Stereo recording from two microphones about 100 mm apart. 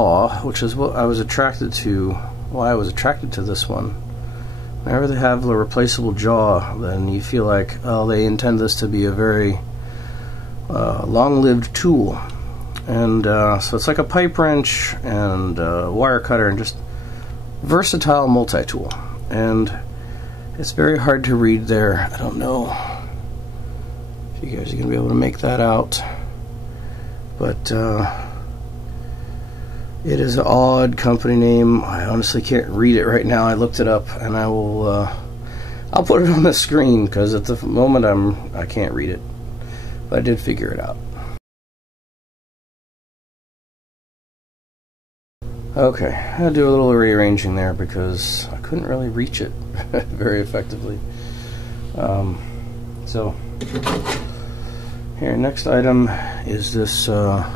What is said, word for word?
which is what I was attracted to, why I was attracted to this one. Whenever they have a replaceable jaw, then you feel like, oh, they intend this to be a very uh, long-lived tool. And uh, so it's like a pipe wrench and a wire cutter and just versatile multi-tool. And it's very hard to read there. I don't know if you guys are going to be able to make that out. But uh, it is an odd company name. I honestly can't read it right now. I looked it up, and I will. Uh, I'll put it on the screen because at the moment I'm I can't read it, but I did figure it out. Okay, I had to do a little rearranging there because I couldn't really reach it very effectively. Um, so here, next item is this. Uh,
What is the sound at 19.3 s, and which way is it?
Speech, 35° left (ahead or behind).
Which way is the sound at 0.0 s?
35° left (ahead or behind).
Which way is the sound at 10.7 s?
35° left (ahead or behind).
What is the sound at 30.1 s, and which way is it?
Speech, 35° left (ahead or behind).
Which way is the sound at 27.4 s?
35° left (ahead or behind).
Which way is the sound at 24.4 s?
35° left (ahead or behind).